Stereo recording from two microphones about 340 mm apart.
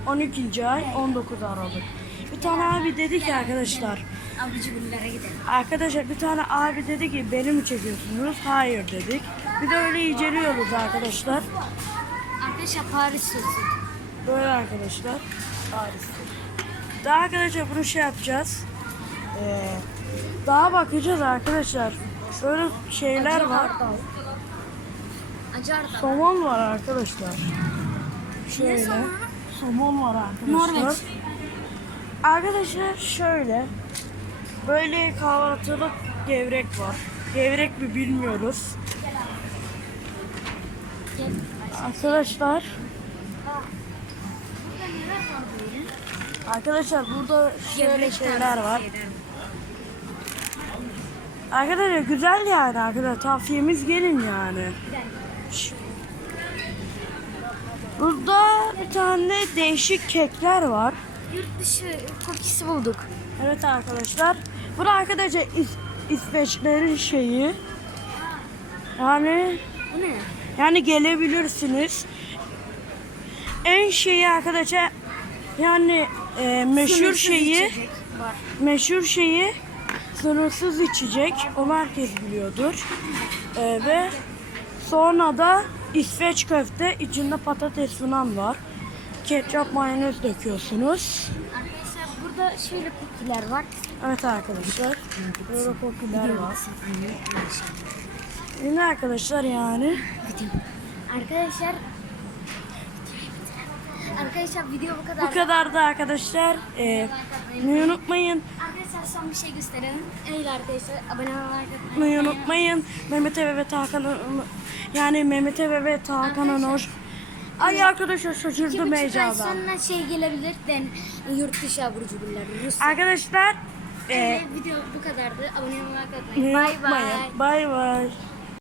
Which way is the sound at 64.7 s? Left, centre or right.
Centre.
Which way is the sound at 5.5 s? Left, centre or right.
Centre.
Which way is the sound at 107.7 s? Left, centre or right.
Centre.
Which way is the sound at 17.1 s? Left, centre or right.
Centre.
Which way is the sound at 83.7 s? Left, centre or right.
Centre.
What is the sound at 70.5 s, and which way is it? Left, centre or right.
Speech, centre.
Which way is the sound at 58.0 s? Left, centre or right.
Centre.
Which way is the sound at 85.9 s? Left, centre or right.
Centre.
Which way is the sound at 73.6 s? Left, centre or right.
Centre.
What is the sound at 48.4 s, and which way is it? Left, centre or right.
A woman's voice, centre.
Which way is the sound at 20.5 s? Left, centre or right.
Centre.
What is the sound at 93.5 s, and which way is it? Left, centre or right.
Speech, centre.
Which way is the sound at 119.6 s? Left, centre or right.
Centre.